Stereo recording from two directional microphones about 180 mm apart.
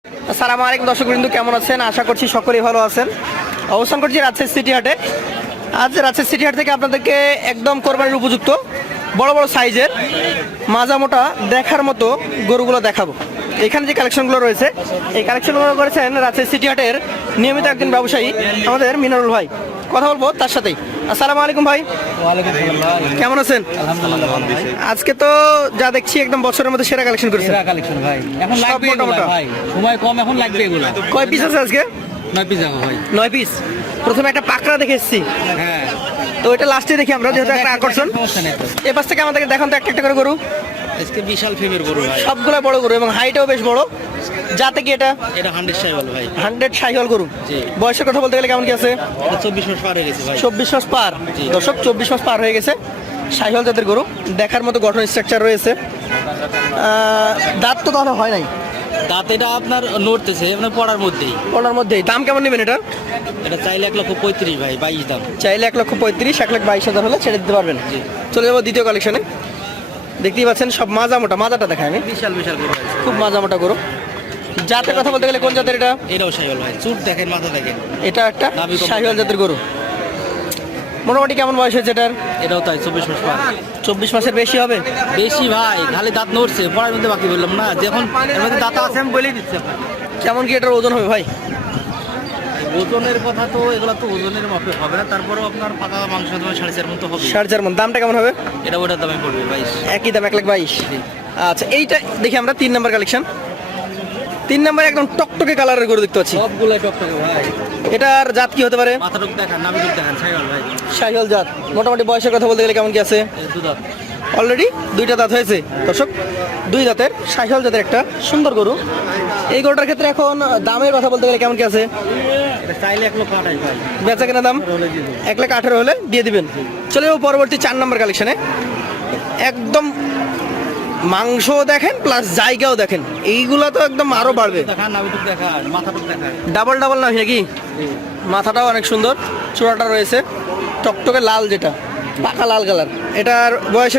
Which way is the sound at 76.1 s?
40° left (ahead or behind).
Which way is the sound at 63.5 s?
35° left (ahead or behind).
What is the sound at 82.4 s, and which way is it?
Speech, 30° left (ahead or behind).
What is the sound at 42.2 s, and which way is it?
Speech, 5° left (ahead or behind).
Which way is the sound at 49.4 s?
45° left (ahead or behind).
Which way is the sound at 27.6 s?
65° left (ahead or behind).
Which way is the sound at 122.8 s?
35° right (ahead or behind).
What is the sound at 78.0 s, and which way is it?
A man's voice, 5° left (ahead or behind).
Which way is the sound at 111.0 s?
10° right (ahead or behind).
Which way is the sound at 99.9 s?
5° left (ahead or behind).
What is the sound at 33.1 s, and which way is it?
Speech, 5° left (ahead or behind).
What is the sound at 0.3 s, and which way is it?
A man's voice, 5° left (ahead or behind).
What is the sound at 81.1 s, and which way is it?
A man's voice, centre (ahead or behind).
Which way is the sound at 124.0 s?
10° right (ahead or behind).